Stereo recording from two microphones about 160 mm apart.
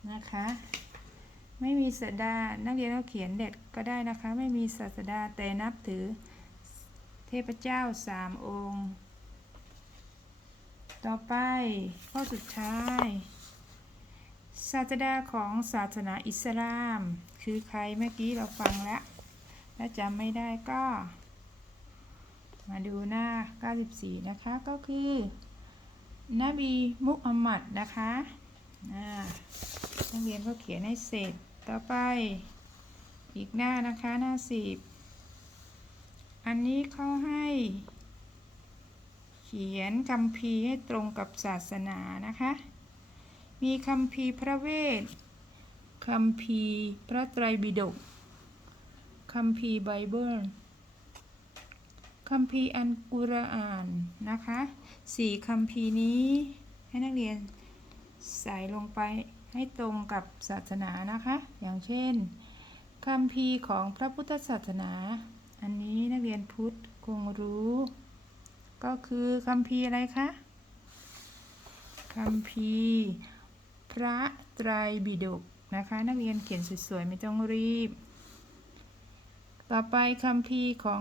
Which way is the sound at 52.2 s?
40° right (ahead or behind).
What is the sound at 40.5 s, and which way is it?
A woman's voice, centre (ahead or behind).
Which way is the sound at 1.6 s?
15° right (ahead or behind).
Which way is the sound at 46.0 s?
40° right (ahead or behind).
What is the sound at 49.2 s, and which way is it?
Speech, 35° right (ahead or behind).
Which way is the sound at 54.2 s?
10° right (ahead or behind).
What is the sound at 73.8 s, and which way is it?
Speech, 25° right (ahead or behind).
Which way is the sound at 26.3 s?
30° right (ahead or behind).